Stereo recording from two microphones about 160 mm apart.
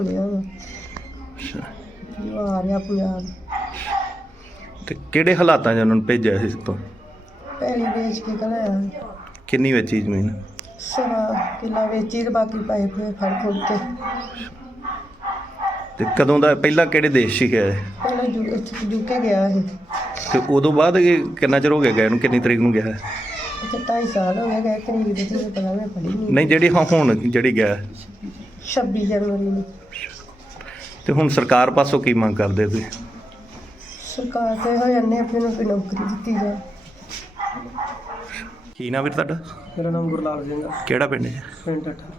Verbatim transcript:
ਅੱਛਾ ਆ ਰਿਹਾ ਪੰਜਾਬ ਤੇ ਕਿਹੜੇ ਹਾਲਾਤਾਂ 'ਚ ਉਹਨਾਂ ਨੂੰ ਭੇਜਿਆ ਸੀ ਤੋਂ? ਪੈਲੀ ਵੇਚ ਕੇ ਘਲਾਇਆ। ਕਿੰਨੀ ਵੇਚੀ ਜ਼ਮੀਨ? ਸਵਾ ਕਿੱਲਾ ਵੇਚੀ ਤੇ ਬਾਕੀ ਪਾਏ ਪਏ ਫੜ ਫੁੜ ਕੇ। ਤੇ ਕਦੋਂ ਦਾ ਪਹਿਲਾਂ ਕਿਹੜੇ ਦੇਸ਼ 'ਚ ਗਿਆ? ਪਹਿਲਾਂ ਯੂ ਯੂਕੇ ਗਿਆ ਸੀ। ਤੇ ਉਦੋਂ ਬਾਅਦ ਕਿੰਨਾ ਚਿਰ ਹੋ ਗਿਆ ਗਏ ਨੂੰ? ਕਿੰਨੀ ਤਰੀਕ ਨੂੰ ਗਿਆ? ਅੱਛਾ ਢਾਈ ਸਾਲ ਹੋ ਗਏ ਗਏ ਕਰੀਬ ਦੇ ਤੇ ਪਤਾ ਮੈਂ ਪੜੀ ਨਹੀਂ। ਨਹੀਂ ਜਿਹੜੀ ਹਾਂ ਹੁਣ ਜਿਹੜੀ ਗਿਆ ਛੱਬੀ ਜਨਵਰੀ ਨੂੰ। ਤੇ ਹੁਣ ਸਰਕਾਰ ਪਾਸੋਂ ਕੀ ਮੰਗ ਕਰਦੇ ਤੁਸੀਂ? ਸਰਕਾਰ ਤੇ ਹੋ ਜਾਂਦੇ ਆਪਣੇ ਨੂੰ ਕੋਈ ਨੌਕਰੀ ਦਿੱਤੀ ਜਾਏ। ਕੀ ਨਾਮ ਵੀਰ ਤੁਹਾਡਾ? ਮੇਰਾ ਨਾਮ ਗੁਰਲਾਲ ਸਿੰਘ ਆ। ਕਿਹੜਾ ਪਿੰਡ ਹੈ? ਪਿੰਡ ਟੱਠਾ।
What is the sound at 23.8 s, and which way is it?
A man's voice, 15° left (ahead or behind).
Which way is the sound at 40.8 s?
5° right (ahead or behind).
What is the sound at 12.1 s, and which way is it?
A man's voice, 15° left (ahead or behind).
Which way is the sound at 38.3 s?
Centre (ahead or behind).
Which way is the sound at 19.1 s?
15° left (ahead or behind).